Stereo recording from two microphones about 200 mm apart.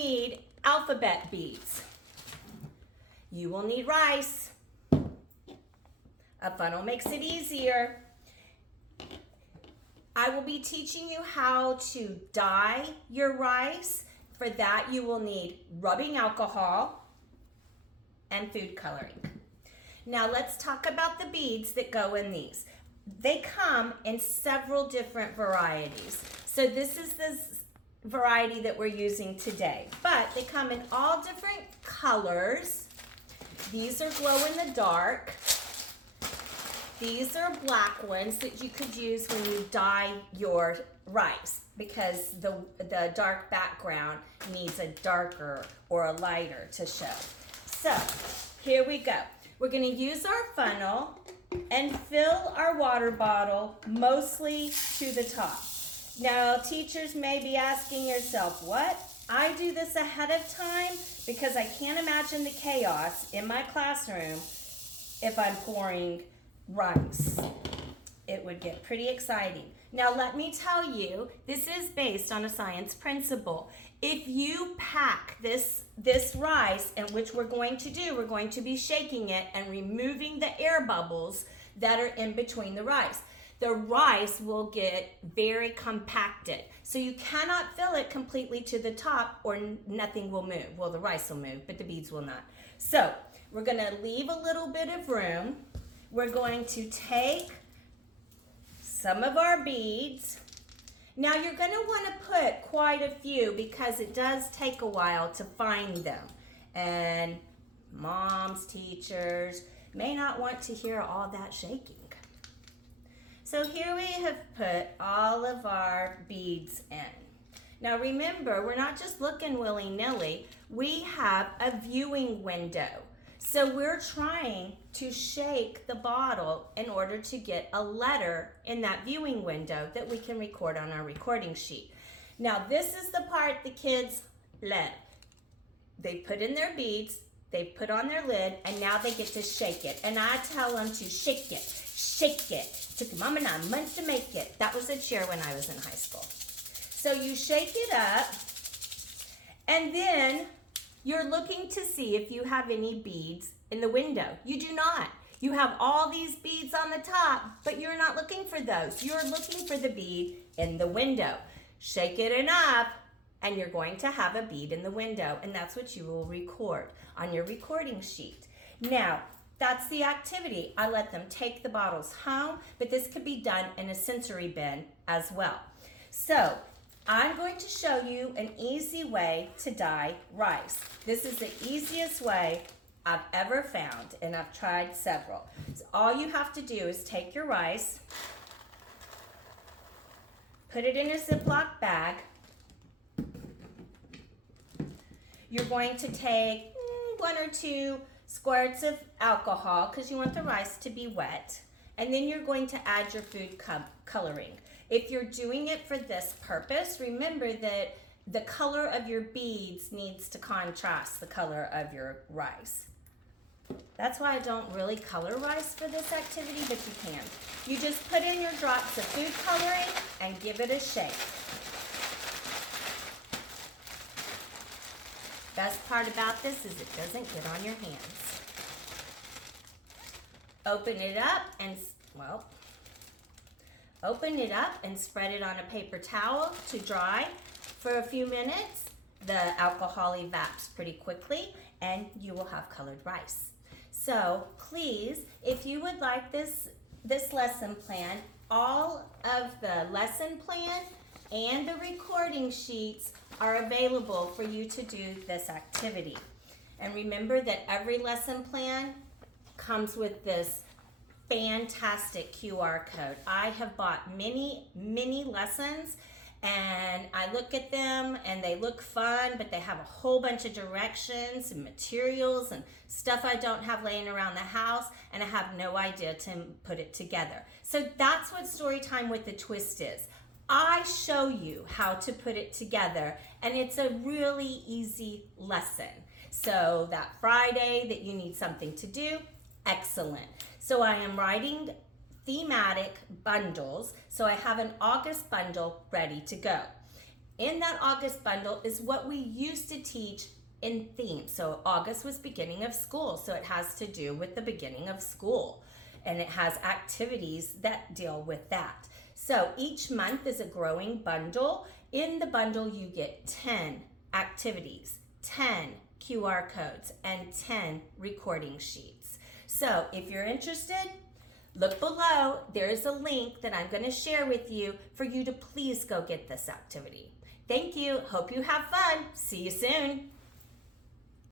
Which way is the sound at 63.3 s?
10° right (ahead or behind).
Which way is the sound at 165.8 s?
10° right (ahead or behind).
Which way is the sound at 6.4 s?
15° right (ahead or behind).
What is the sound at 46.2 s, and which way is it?
A woman's voice, 15° right (ahead or behind).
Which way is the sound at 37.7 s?
20° right (ahead or behind).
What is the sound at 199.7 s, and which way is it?
A woman's voice, 15° right (ahead or behind).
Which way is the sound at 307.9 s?
10° right (ahead or behind).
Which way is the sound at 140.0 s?
15° right (ahead or behind).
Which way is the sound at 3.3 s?
15° right (ahead or behind).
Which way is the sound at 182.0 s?
10° right (ahead or behind).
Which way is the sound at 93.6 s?
15° right (ahead or behind).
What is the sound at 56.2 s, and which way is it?
A woman's voice, 10° right (ahead or behind).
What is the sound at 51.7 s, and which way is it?
A woman's voice, 10° right (ahead or behind).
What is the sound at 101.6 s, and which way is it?
A woman's voice, 15° right (ahead or behind).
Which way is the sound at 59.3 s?
15° right (ahead or behind).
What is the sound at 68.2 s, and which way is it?
A woman's voice, 10° right (ahead or behind).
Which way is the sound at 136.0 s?
15° right (ahead or behind).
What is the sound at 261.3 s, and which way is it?
A woman's voice, 15° right (ahead or behind).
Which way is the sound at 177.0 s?
15° right (ahead or behind).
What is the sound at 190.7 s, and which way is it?
A woman's voice, 15° right (ahead or behind).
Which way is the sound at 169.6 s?
15° right (ahead or behind).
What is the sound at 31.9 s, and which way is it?
A woman's voice, 15° right (ahead or behind).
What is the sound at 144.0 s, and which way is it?
A woman's voice, 15° right (ahead or behind).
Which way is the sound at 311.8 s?
15° right (ahead or behind).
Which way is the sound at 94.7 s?
15° right (ahead or behind).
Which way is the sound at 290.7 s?
15° right (ahead or behind).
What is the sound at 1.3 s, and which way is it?
Speech, 20° right (ahead or behind).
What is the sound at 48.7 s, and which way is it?
A woman's voice, 10° right (ahead or behind).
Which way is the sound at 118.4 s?
15° right (ahead or behind).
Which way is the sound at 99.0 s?
15° right (ahead or behind).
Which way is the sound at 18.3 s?
15° right (ahead or behind).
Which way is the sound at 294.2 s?
15° right (ahead or behind).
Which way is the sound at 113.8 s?
10° right (ahead or behind).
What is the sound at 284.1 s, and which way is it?
A woman's voice, 10° right (ahead or behind).